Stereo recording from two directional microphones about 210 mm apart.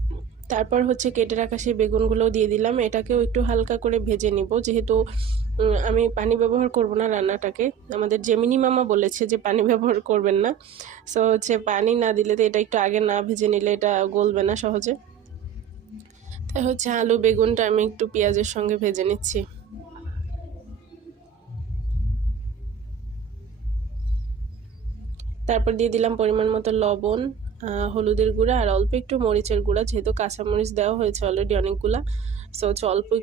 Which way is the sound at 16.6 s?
35° right (ahead or behind).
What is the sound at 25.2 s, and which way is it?
Speech, 35° right (ahead or behind).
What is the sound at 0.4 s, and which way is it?
A woman's voice, 35° right (ahead or behind).